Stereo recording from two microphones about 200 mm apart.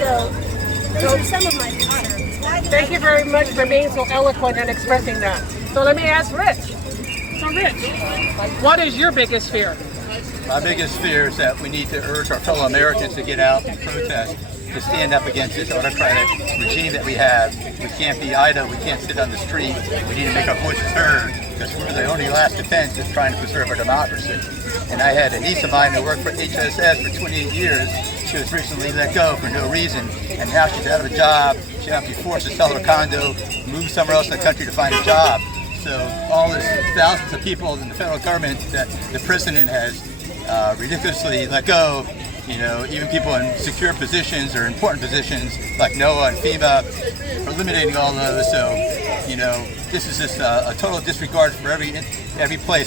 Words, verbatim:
So those are some of my concerns. Thank you very much for being so eloquent and expressing that. So let me ask Rich. So Rich, what is your biggest fear? My biggest fear is that we need to urge our fellow Americans to get out and protest, to stand up against this autocratic regime that we have. We can't be idle. We can't sit on the street. We need to make our voices heard, because we're the only last defense that's trying to preserve our democracy. And I had a niece of mine who worked for H S S for twenty-eight years. She was recently let go for no reason, and now she's out of a job. She'll have to be forced to sell her condo, move somewhere else in the country to find a job. So all this thousands of people in the federal government that the president has uh, ridiculously let go, you know, even people in secure positions or important positions like NOAA and FEMA, are eliminating all those. So, you know, this is just a, a total disregard for every every place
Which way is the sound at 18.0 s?
20° left (ahead or behind).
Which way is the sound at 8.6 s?
25° left (ahead or behind).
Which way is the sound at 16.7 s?
20° left (ahead or behind).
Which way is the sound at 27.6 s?
15° left (ahead or behind).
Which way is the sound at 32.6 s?
15° left (ahead or behind).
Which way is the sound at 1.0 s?
Centre (ahead or behind).